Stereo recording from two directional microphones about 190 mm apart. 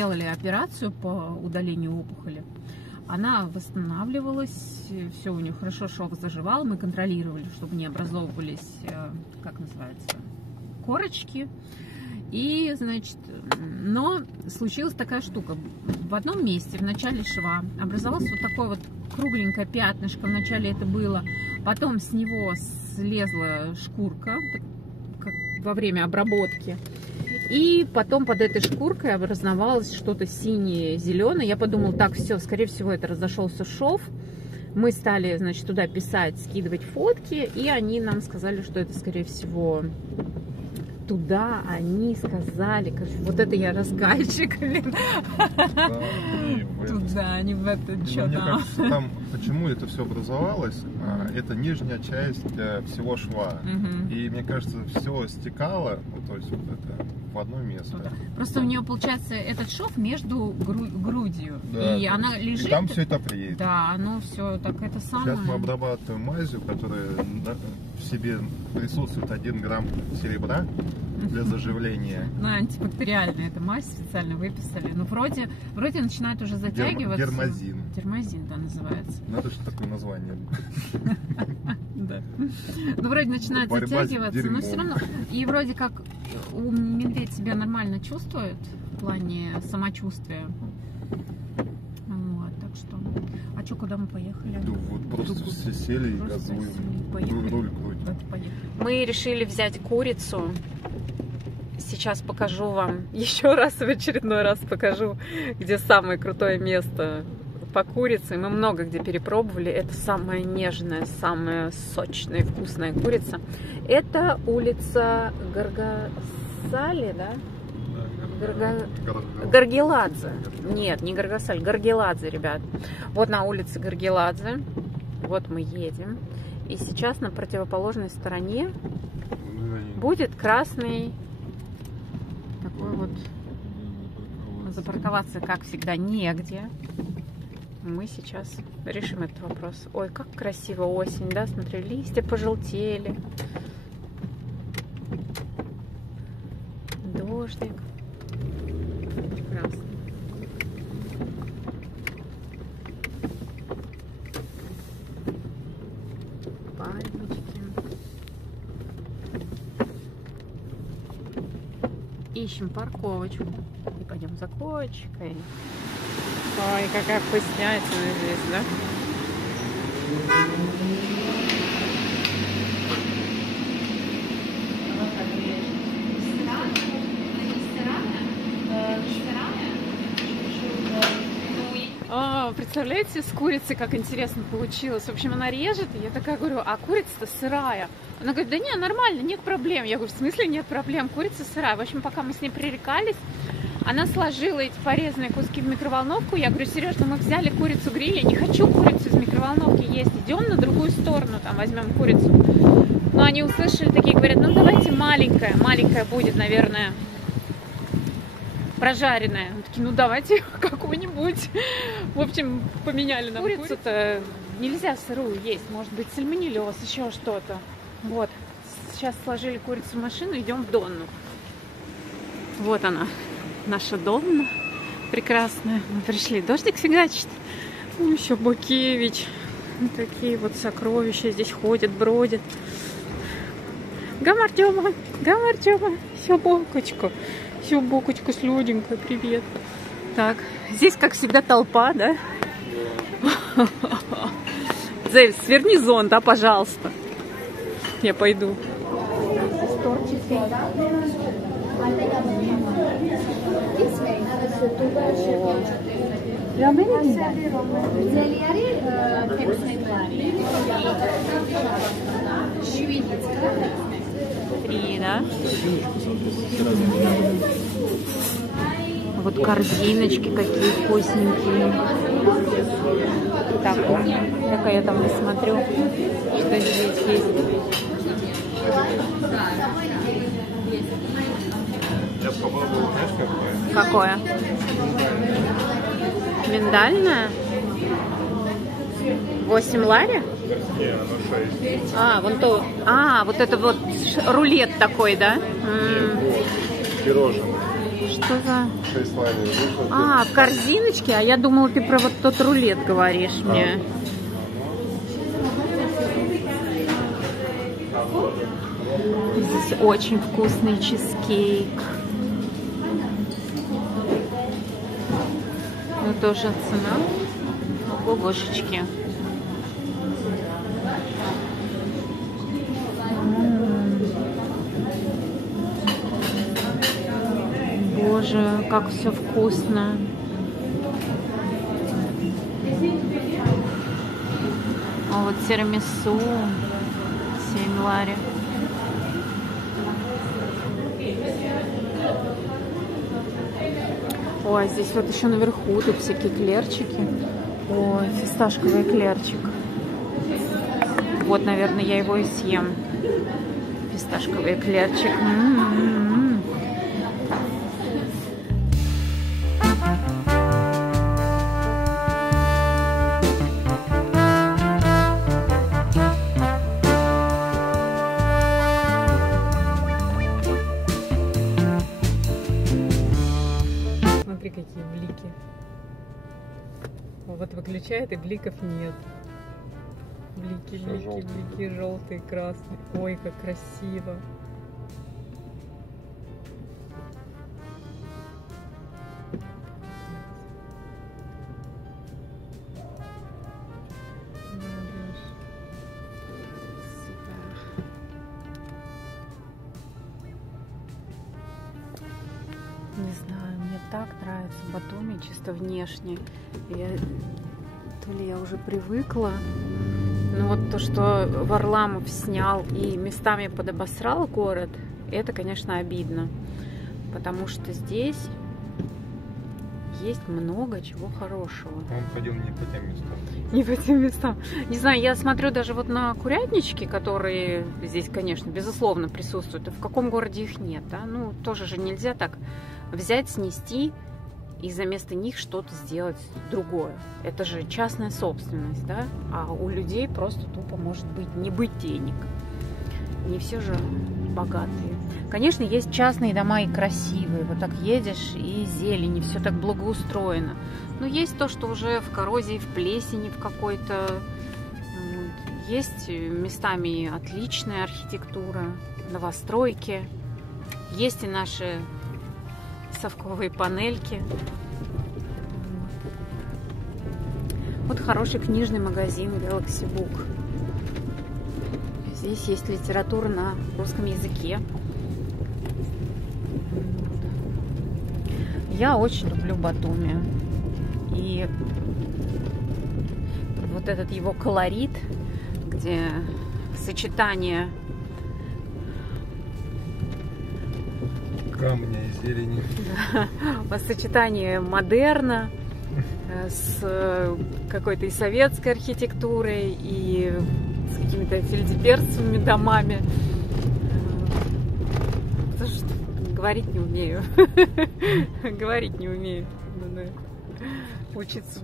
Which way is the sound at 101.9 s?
Centre (ahead or behind).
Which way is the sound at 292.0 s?
25° right (ahead or behind).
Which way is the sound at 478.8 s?
5° right (ahead or behind).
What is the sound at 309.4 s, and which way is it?
A woman's voice, 5° left (ahead or behind).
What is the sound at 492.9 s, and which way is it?
A woman's voice, 5° right (ahead or behind).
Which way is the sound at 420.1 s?
Centre (ahead or behind).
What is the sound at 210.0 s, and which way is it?
Speech, centre (ahead or behind).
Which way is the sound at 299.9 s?
10° right (ahead or behind).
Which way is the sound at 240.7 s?
15° right (ahead or behind).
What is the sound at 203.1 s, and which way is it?
Speech, centre (ahead or behind).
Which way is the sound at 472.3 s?
15° left (ahead or behind).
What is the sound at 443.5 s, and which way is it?
A woman's voice, centre (ahead or behind).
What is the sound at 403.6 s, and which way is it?
Speech, centre (ahead or behind).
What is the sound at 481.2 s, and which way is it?
Speech, 10° right (ahead or behind).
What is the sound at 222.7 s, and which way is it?
Speech, 5° left (ahead or behind).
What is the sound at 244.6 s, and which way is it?
Speech, 10° right (ahead or behind).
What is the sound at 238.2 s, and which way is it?
Speech, 5° right (ahead or behind).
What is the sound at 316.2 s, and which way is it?
Speech, centre (ahead or behind).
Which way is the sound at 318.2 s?
5° left (ahead or behind).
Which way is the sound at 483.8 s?
Centre (ahead or behind).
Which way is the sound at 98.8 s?
Centre (ahead or behind).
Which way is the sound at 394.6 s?
Centre (ahead or behind).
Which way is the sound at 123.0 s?
15° right (ahead or behind).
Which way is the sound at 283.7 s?
10° right (ahead or behind).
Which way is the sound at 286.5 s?
5° right (ahead or behind).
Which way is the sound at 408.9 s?
Centre (ahead or behind).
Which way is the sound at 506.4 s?
10° left (ahead or behind).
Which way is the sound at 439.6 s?
15° right (ahead or behind).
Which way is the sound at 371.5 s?
Centre (ahead or behind).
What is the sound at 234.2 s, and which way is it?
Speech, 10° right (ahead or behind).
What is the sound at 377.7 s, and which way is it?
Speech, 10° right (ahead or behind).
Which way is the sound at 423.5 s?
5° right (ahead or behind).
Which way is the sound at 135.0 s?
10° left (ahead or behind).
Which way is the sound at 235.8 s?
5° right (ahead or behind).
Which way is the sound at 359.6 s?
Centre (ahead or behind).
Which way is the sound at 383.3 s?
Centre (ahead or behind).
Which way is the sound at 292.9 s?
Centre (ahead or behind).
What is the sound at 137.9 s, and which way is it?
Speech, centre (ahead or behind).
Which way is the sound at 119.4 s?
10° left (ahead or behind).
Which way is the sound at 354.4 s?
5° right (ahead or behind).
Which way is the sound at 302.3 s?
15° right (ahead or behind).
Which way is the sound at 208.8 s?
5° right (ahead or behind).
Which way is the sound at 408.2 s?
15° left (ahead or behind).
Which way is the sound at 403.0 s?
Centre (ahead or behind).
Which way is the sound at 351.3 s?
Centre (ahead or behind).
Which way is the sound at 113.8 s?
15° left (ahead or behind).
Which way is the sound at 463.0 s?
5° left (ahead or behind).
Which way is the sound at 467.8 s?
10° left (ahead or behind).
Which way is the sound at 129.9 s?
10° left (ahead or behind).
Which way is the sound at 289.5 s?
5° right (ahead or behind).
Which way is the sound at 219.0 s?
5° right (ahead or behind).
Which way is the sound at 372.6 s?
Centre (ahead or behind).